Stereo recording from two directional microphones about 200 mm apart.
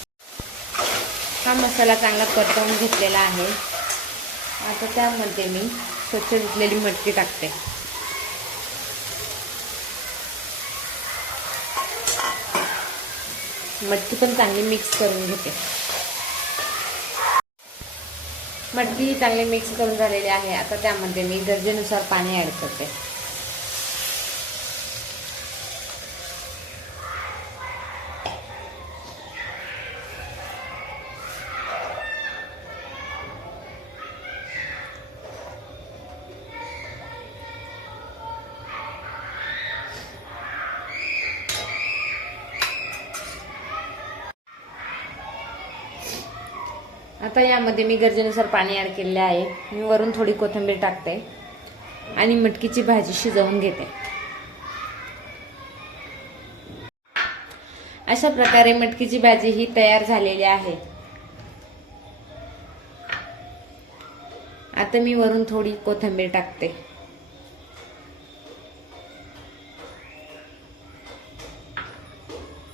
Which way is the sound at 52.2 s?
35° right (ahead or behind).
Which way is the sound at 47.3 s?
45° right (ahead or behind).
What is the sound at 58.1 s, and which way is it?
A woman's voice, 35° right (ahead or behind).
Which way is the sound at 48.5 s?
Centre (ahead or behind).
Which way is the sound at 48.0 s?
20° right (ahead or behind).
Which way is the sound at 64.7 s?
35° right (ahead or behind).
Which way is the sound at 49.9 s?
10° right (ahead or behind).